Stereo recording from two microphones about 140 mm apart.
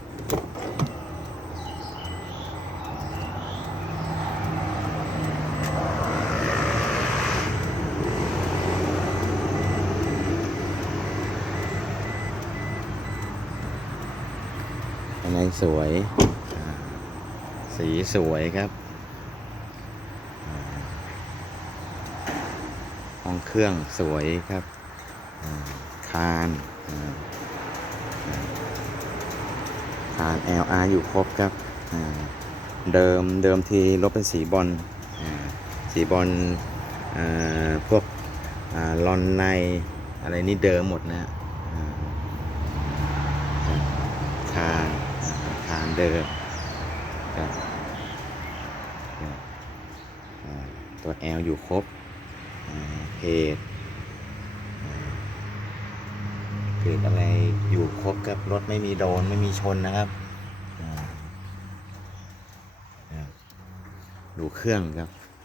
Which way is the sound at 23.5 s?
10° right (ahead or behind).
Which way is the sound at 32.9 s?
15° right (ahead or behind).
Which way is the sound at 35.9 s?
5° right (ahead or behind).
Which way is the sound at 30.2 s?
25° right (ahead or behind).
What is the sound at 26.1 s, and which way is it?
Speech, 15° right (ahead or behind).